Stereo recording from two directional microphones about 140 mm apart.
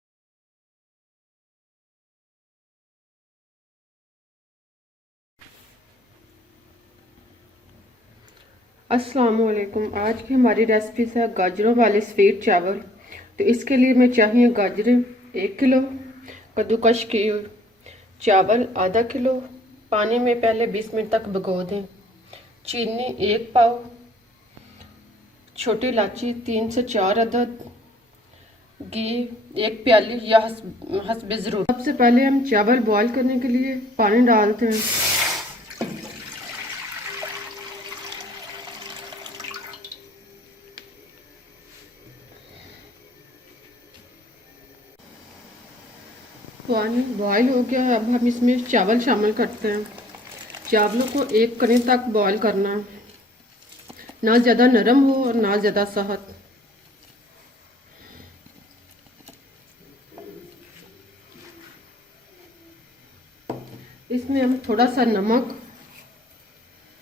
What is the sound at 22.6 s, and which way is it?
A woman's voice, 45° right (ahead or behind).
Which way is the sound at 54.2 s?
90° right.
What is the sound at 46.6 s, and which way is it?
Speech, 90° right.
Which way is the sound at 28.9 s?
45° right (ahead or behind).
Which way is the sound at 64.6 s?
90° right.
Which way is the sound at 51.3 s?
90° right.